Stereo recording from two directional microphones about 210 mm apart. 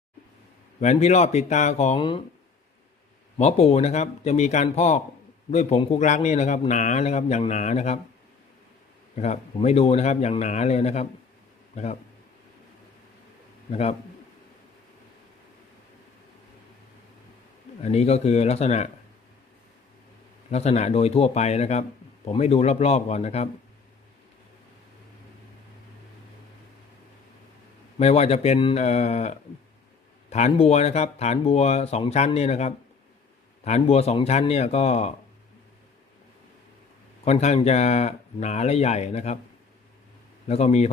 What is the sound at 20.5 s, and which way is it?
Speech, 30° left (ahead or behind).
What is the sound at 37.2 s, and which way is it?
Speech, 30° left (ahead or behind).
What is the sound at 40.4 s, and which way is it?
Speech, 30° left (ahead or behind).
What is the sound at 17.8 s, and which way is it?
A man's voice, 30° left (ahead or behind).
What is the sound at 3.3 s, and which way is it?
A man's voice, 30° left (ahead or behind).